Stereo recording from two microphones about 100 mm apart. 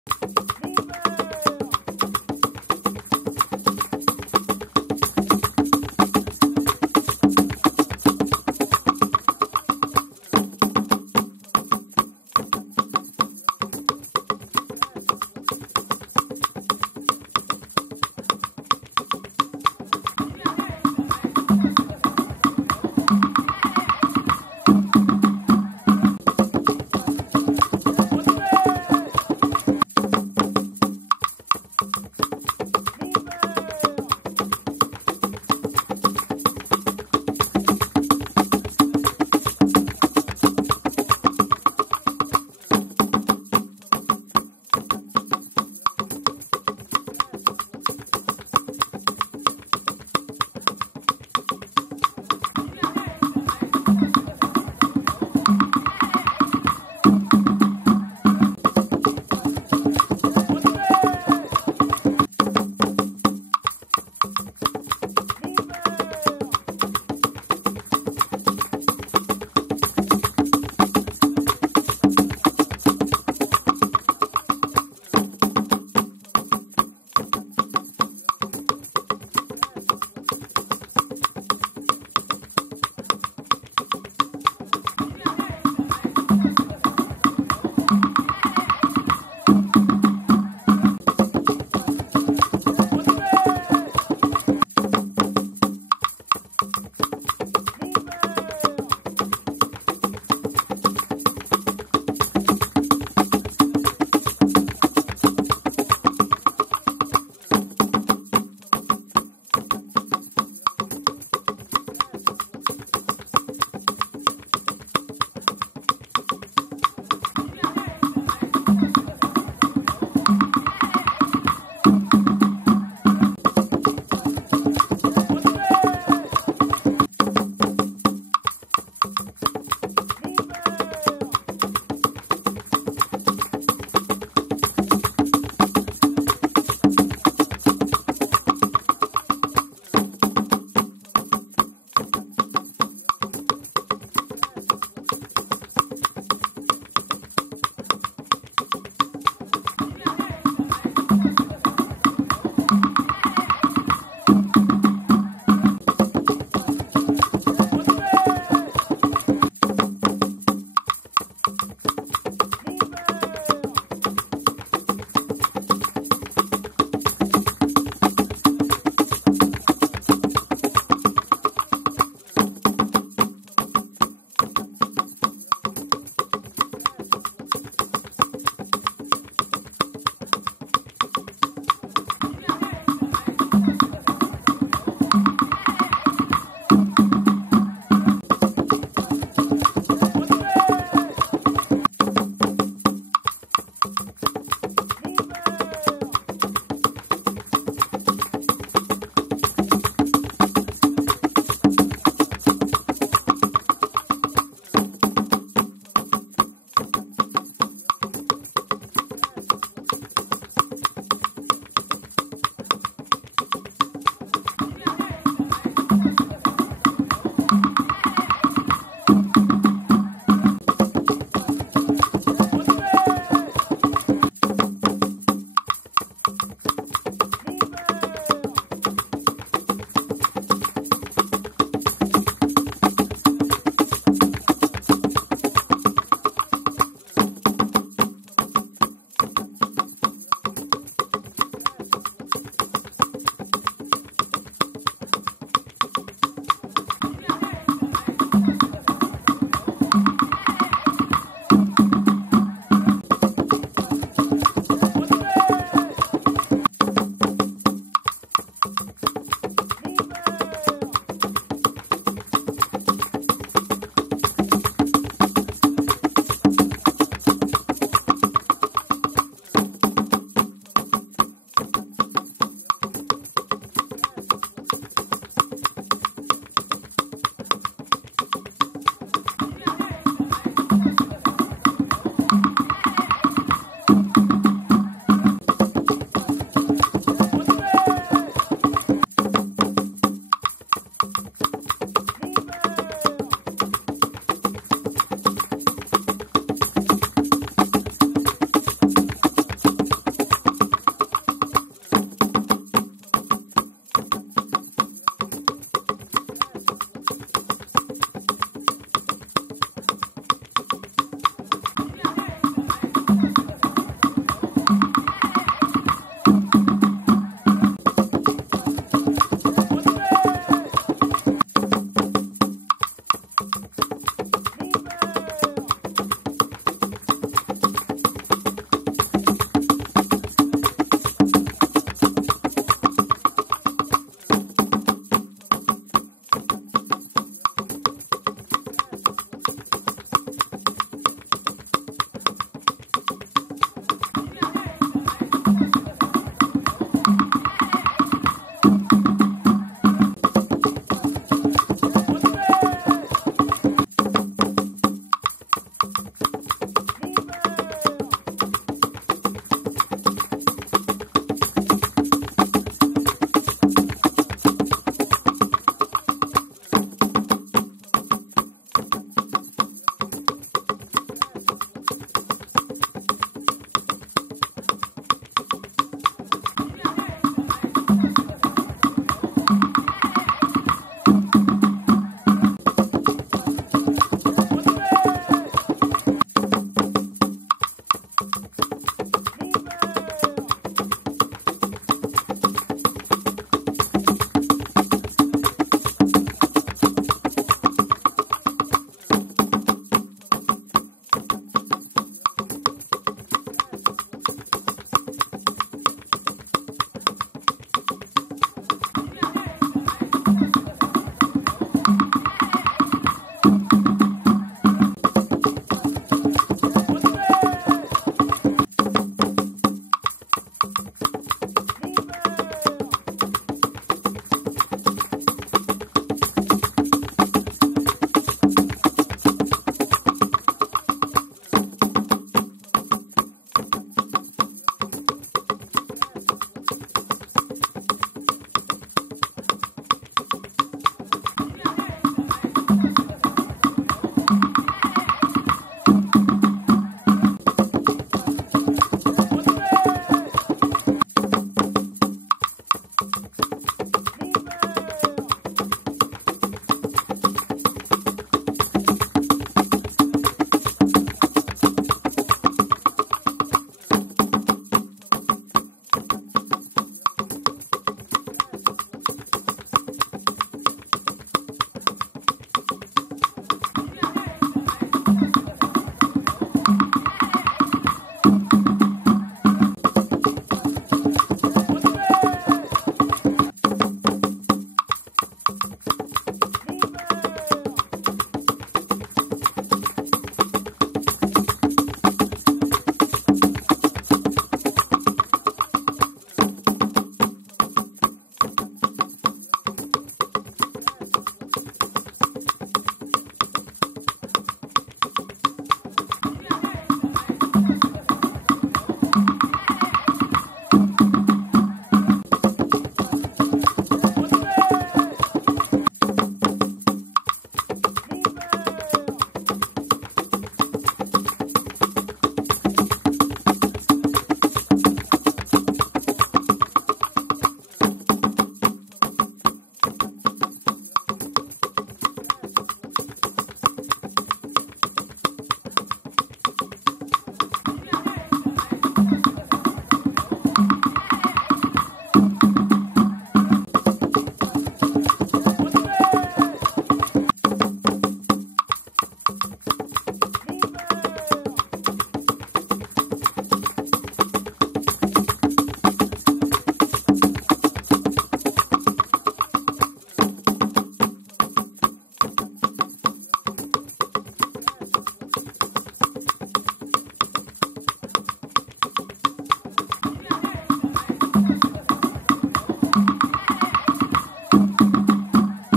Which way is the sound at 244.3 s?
20° right (ahead or behind).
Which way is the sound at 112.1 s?
15° left (ahead or behind).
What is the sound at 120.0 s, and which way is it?
Music, 20° right (ahead or behind).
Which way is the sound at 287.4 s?
20° right (ahead or behind).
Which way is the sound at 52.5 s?
20° right (ahead or behind).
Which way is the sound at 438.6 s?
20° right (ahead or behind).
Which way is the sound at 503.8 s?
20° right (ahead or behind).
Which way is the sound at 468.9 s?
20° left (ahead or behind).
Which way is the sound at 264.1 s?
Centre (ahead or behind).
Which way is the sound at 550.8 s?
20° right (ahead or behind).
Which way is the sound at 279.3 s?
20° right (ahead or behind).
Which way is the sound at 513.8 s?
20° right (ahead or behind).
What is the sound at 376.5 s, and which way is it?
Music, 20° right (ahead or behind).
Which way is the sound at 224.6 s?
20° right (ahead or behind).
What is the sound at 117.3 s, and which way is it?
Music, 20° right (ahead or behind).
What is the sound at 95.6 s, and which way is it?
Wood block, 20° right (ahead or behind).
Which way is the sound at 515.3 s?
45° right (ahead or behind).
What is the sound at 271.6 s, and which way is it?
Music, 15° left (ahead or behind).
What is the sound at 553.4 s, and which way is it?
Music, centre (ahead or behind).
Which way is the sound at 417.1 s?
20° right (ahead or behind).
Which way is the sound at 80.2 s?
15° left (ahead or behind).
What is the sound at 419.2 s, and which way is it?
Music, 20° right (ahead or behind).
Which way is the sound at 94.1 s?
40° right (ahead or behind).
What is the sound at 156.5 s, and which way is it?
Music, 20° right (ahead or behind).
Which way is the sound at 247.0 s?
25° right (ahead or behind).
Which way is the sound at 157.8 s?
20° right (ahead or behind).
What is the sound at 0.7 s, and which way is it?
Music, 20° right (ahead or behind).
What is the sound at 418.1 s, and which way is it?
Music, 40° right (ahead or behind).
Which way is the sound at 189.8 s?
40° right (ahead or behind).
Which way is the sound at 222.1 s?
40° right (ahead or behind).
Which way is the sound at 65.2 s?
20° right (ahead or behind).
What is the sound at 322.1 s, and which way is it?
Wood block, 20° right (ahead or behind).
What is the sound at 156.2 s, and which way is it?
Music, 35° right (ahead or behind).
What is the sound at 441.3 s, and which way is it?
Music, 20° right (ahead or behind).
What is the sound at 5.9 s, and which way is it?
Music, 20° right (ahead or behind).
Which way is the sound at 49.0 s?
20° right (ahead or behind).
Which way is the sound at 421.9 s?
20° right (ahead or behind).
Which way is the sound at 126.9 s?
20° right (ahead or behind).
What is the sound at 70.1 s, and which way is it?
Music, 20° right (ahead or behind).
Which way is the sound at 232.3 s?
20° right (ahead or behind).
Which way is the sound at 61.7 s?
40° right (ahead or behind).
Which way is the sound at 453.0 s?
10° left (ahead or behind).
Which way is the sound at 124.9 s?
45° right (ahead or behind).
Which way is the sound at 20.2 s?
20° right (ahead or behind).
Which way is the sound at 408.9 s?
20° right (ahead or behind).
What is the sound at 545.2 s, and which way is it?
Music, 40° right (ahead or behind).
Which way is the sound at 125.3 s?
25° right (ahead or behind).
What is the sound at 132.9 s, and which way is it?
Music, 10° left (ahead or behind).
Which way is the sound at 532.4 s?
20° left (ahead or behind).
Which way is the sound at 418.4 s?
55° right (ahead or behind).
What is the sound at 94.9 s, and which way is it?
Music, 15° right (ahead or behind).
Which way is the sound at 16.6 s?
20° right (ahead or behind).